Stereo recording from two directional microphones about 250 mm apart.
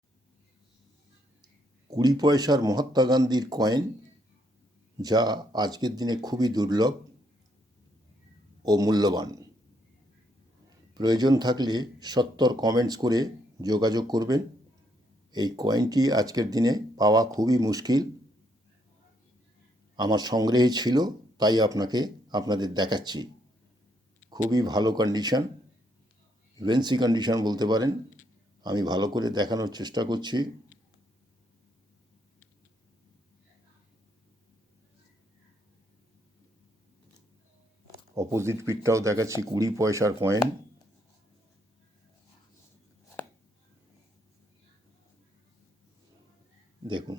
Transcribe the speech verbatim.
কুড়ি পয়সার মহাত্মা গান্ধীর কয়েন, যা আজকের দিনে খুবই দুর্লভ ও মূল্যবান। প্রয়োজন থাকলে সত্তর কমেন্টস করে যোগাযোগ করবেন। এই কয়েনটি আজকের দিনে পাওয়া খুবই মুশকিল। আমার সংগ্রহে ছিল, তাই আপনাকে আপনাদের দেখাচ্ছি। খুবই ভালো কন্ডিশন, ভেন্সি কন্ডিশন বলতে পারেন। আমি ভালো করে দেখানোর চেষ্টা করছি। অপোজিট পিঠটাও দেখাচ্ছি। কুড়ি পয়সার কয়েন, দেখুন।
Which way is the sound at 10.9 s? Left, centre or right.
Centre.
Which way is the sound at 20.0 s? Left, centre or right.
Centre.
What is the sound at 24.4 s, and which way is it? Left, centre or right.
Speech, centre.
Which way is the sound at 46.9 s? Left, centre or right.
Centre.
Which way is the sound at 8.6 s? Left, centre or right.
Centre.